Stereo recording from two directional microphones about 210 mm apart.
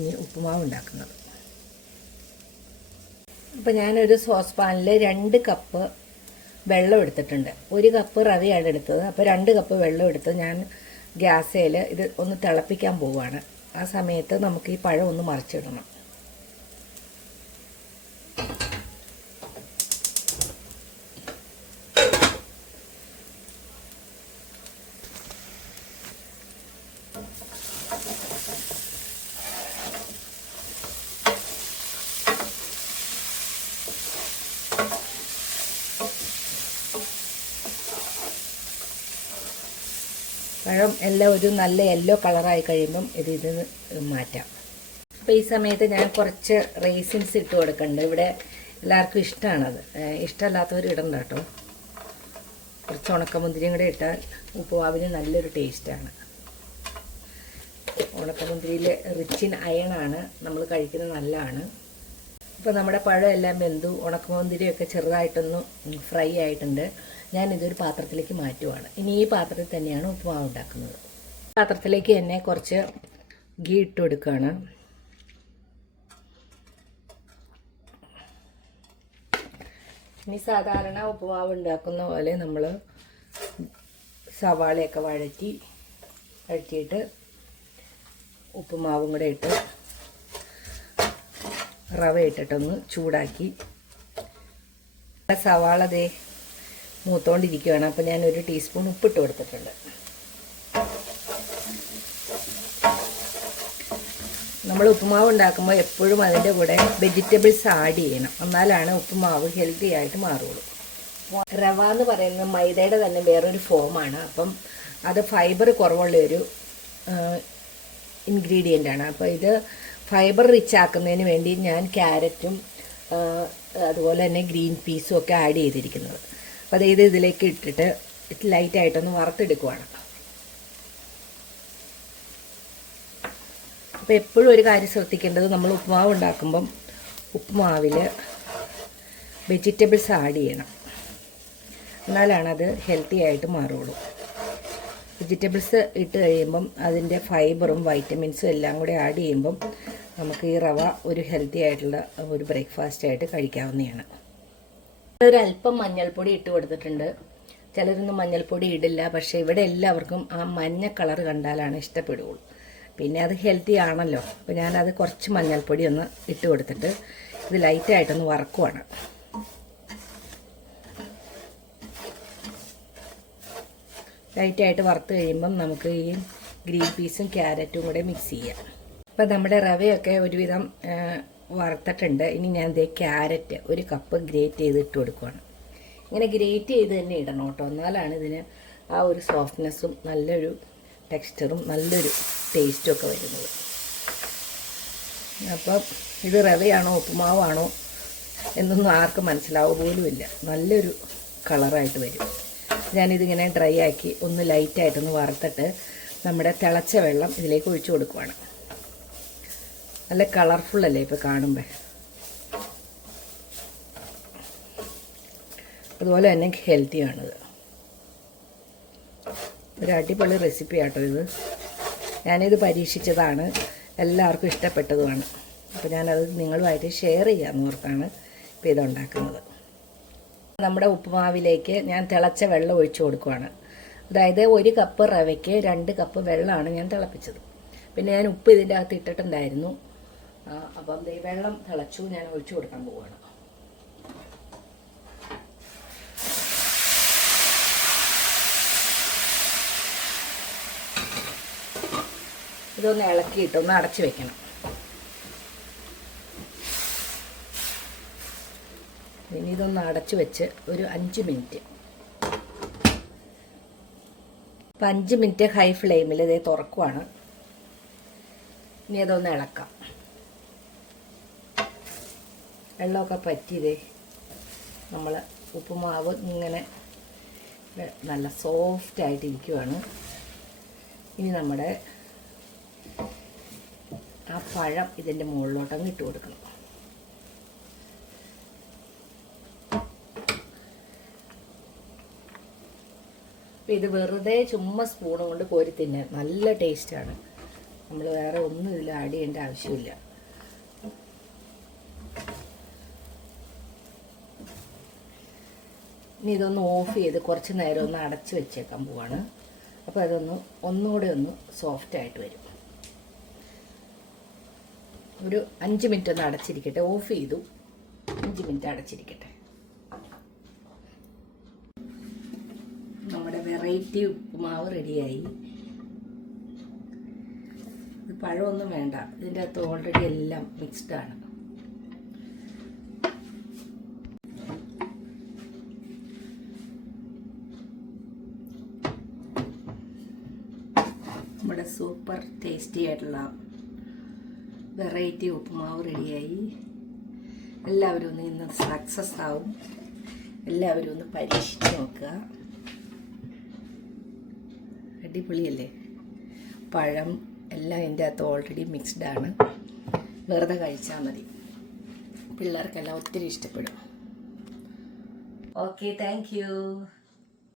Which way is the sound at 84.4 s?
50° left (ahead or behind).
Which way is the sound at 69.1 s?
45° left (ahead or behind).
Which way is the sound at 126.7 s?
50° left (ahead or behind).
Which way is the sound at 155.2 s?
40° left (ahead or behind).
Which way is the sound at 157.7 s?
45° left (ahead or behind).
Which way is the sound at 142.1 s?
50° left (ahead or behind).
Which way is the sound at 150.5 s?
45° left (ahead or behind).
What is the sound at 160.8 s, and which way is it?
Speech, 45° left (ahead or behind).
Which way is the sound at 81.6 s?
45° left (ahead or behind).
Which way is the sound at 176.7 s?
50° left (ahead or behind).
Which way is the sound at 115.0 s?
50° left (ahead or behind).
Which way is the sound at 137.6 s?
45° left (ahead or behind).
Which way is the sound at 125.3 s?
40° left (ahead or behind).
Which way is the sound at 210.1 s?
50° left (ahead or behind).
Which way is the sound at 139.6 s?
45° left (ahead or behind).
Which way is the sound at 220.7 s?
50° left (ahead or behind).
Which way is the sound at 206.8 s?
45° left (ahead or behind).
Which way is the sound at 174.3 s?
50° left (ahead or behind).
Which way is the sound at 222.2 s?
50° left (ahead or behind).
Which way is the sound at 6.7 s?
40° left (ahead or behind).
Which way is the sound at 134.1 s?
50° left (ahead or behind).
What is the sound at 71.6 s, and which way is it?
Speech, 45° left (ahead or behind).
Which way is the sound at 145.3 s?
45° left (ahead or behind).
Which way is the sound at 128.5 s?
50° left (ahead or behind).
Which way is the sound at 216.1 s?
50° left (ahead or behind).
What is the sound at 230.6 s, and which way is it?
A woman's voice, 40° left (ahead or behind).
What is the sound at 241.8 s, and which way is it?
Speech, 35° left (ahead or behind).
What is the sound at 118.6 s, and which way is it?
A woman's voice, 40° left (ahead or behind).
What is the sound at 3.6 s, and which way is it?
Speech, 40° left (ahead or behind).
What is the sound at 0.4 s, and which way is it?
Speech, 50° left (ahead or behind).